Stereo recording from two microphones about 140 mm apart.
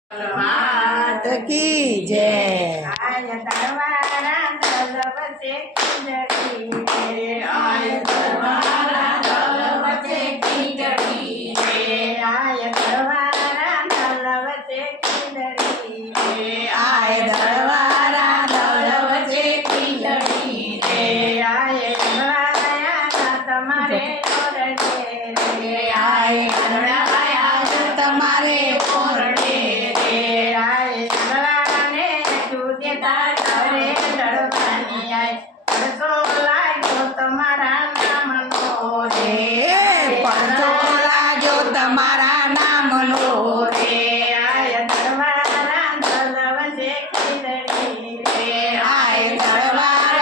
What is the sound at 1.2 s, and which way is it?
Speech, 20° right (ahead or behind).